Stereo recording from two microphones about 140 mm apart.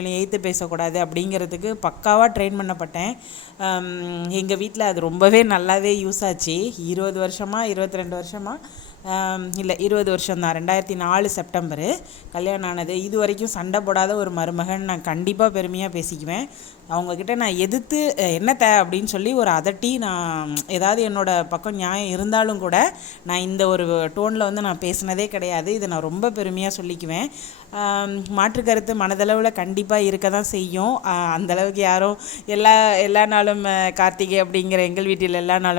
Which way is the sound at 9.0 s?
40° left (ahead or behind).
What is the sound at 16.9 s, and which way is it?
Speech, 40° left (ahead or behind).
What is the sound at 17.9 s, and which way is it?
A woman's voice, 55° left (ahead or behind).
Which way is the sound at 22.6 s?
60° left (ahead or behind).